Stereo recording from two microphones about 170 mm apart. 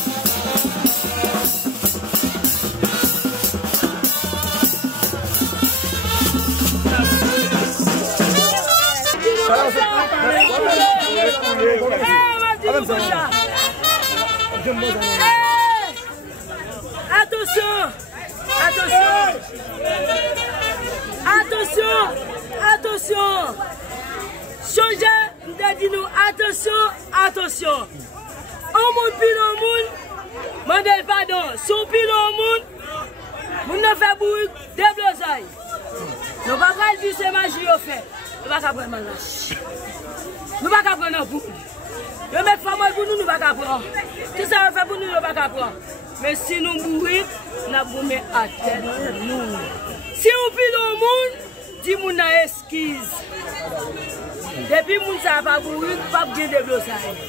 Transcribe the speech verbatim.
Attention! Attention! Attention! Attention! Changez, nous disons attention, attention! On monte plus dans le monde, mandel pardon, son plus dans le monde, nous ne faisons pas des blosailles. Nous ne pouvons pas dire que c'est magie au fait. Nous ne pouvons pas prendre mal lâche. Nous ne pouvons pas prendre un bout. Nous ne mettons pas pour nous, nous ne pouvons pas prendre. Tout ça on fait pour nous, nous ne pouvons pas prendre. Mais si nous bourrons, nous mettons à terre nous. Si on pile dans le monde, dis-nous une esquisse. Depuis que nous ne sommes pas bourrés, nous ne pouvons pas de blosailles.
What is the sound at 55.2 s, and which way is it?
A man's voice, 15° right (ahead or behind).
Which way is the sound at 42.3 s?
5° right (ahead or behind).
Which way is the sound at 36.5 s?
15° right (ahead or behind).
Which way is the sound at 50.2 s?
Centre (ahead or behind).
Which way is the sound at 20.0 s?
35° left (ahead or behind).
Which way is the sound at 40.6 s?
5° right (ahead or behind).